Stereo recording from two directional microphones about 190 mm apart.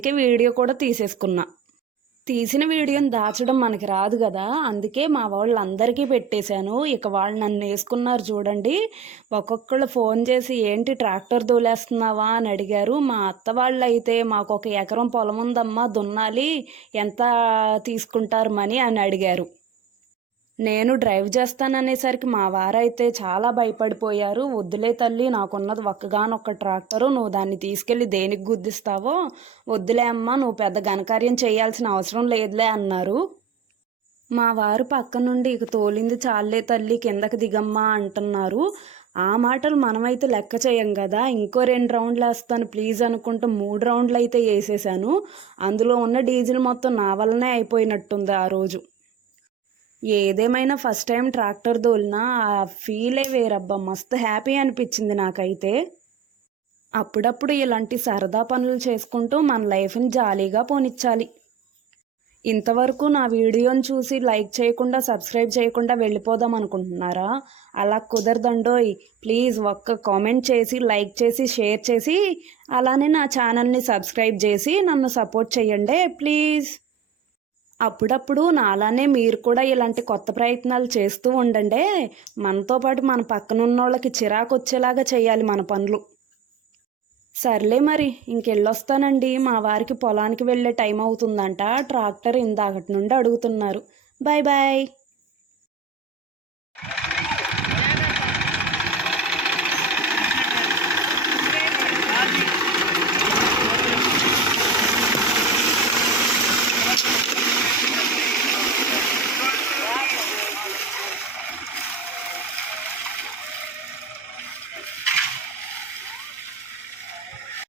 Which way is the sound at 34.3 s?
50° right (ahead or behind).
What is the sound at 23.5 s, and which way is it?
Speech, 25° right (ahead or behind).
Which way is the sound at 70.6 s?
35° right (ahead or behind).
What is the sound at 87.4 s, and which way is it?
Speech, 40° right (ahead or behind).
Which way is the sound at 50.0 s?
45° right (ahead or behind).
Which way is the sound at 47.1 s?
35° right (ahead or behind).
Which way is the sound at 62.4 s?
45° right (ahead or behind).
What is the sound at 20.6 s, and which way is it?
Speech, 50° right (ahead or behind).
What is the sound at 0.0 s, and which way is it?
A woman's voice, 45° right (ahead or behind).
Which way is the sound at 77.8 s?
45° right (ahead or behind).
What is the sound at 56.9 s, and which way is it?
Speech, 50° right (ahead or behind).